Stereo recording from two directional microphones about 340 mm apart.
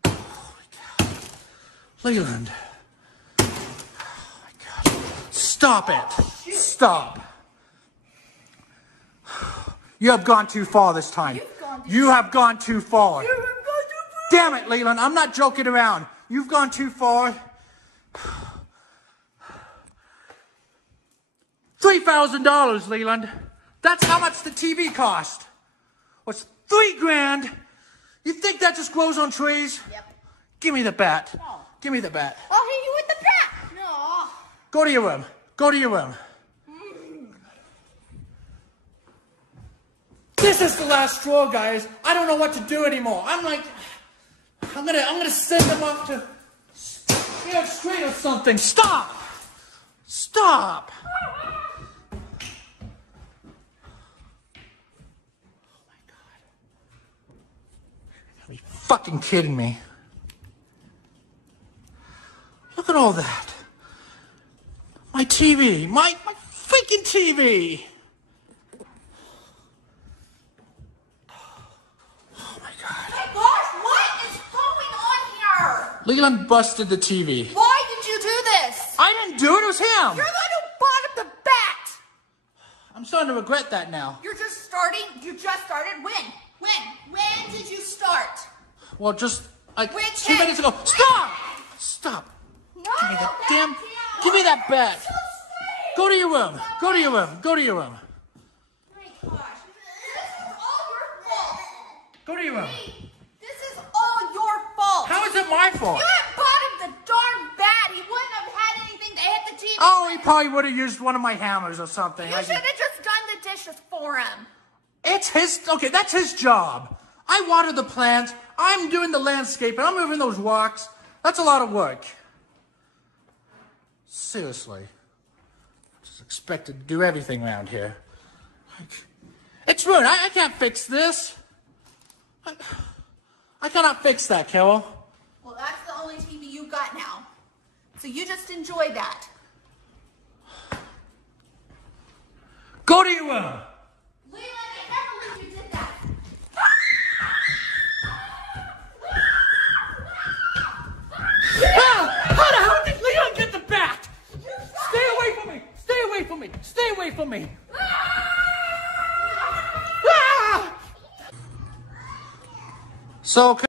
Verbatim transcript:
Leland. Oh my God. Stop it. Stop. You have gone too far this time. Gone you have gone too far. You have gone too far. Damn it, Leland. I'm not joking around. You've gone too far. three thousand dollars, Leland. That's how much the T V cost. What's three grand? You think that just grows on trees? Yep. Give me the bat. No. Give me the bat. I'll hit you with the bat. No. Go to your room. Go to your room. Mm. This is the last straw, guys. I don't know what to do anymore. I'm like, I'm gonna, I'm gonna send them off to Fair Street or something. Stop. Stop. Are you fucking kidding me? Look at all that. My T V. My, my freaking T V. Oh my God. My gosh, what is going on here? Leland busted the T V. Why did you do this? I didn't do it. It was him. You're the one who bought up the bat. I'm starting to regret that now. You're just starting. You just started. When? When? When did you start? Well, just like Which two minutes ago. Stop! Stop! No, give me that damn. Give me that bat. So Go to your room. Go to your room. Go to your room. My gosh, this is all your fault. Go to your room. Hey, this is all your fault. How is it my fault? You had bought him the darn bat. He wouldn't have had anything to hit the T V. Oh, he probably would have used one of my hammers or something. You should have just done the dishes for him. It's his. Okay, that's his job. I water the plants. I'm doing the landscape, and I'm moving those rocks. That's a lot of work. Seriously. I'm just expected to do everything around here. It's ruined. I, I can't fix this. I, I cannot fix that, Carol. Well, that's the only T V you got now. So you just enjoy that. Go to your room. Stay away from me. Ah! So.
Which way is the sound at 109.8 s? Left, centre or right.
Centre.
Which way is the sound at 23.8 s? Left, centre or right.
Centre.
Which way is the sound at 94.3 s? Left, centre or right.
Centre.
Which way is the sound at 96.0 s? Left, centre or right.
Centre.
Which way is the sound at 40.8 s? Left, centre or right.
Centre.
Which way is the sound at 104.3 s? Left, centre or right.
Centre.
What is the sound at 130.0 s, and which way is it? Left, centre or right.
A woman's voice, centre.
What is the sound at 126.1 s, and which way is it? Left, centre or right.
A woman's voice, centre.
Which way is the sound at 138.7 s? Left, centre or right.
Centre.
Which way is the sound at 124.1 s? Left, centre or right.
Centre.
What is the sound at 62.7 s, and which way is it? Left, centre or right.
Speech, centre.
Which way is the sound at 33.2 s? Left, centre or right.
Left.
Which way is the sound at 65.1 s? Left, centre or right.
Centre.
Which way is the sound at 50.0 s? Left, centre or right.
Centre.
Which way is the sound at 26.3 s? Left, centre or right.
Centre.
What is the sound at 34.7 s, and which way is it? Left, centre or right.
Speech, centre.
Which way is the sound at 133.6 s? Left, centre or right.
Centre.